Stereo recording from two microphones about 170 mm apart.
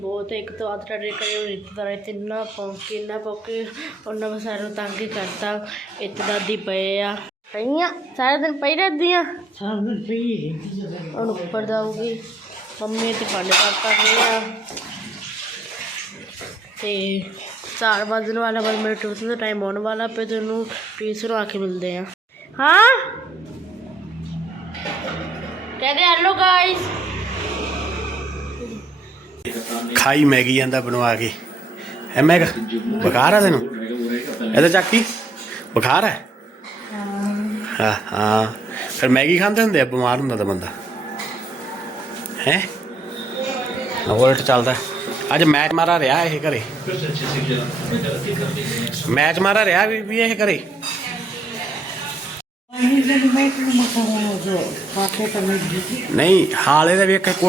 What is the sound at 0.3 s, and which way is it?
Speech, 5° left (ahead or behind).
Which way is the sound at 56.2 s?
10° left (ahead or behind).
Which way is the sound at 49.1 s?
Centre (ahead or behind).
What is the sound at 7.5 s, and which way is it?
A child's voice, 15° left (ahead or behind).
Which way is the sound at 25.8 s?
5° right (ahead or behind).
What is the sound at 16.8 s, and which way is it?
A child's voice, 15° left (ahead or behind).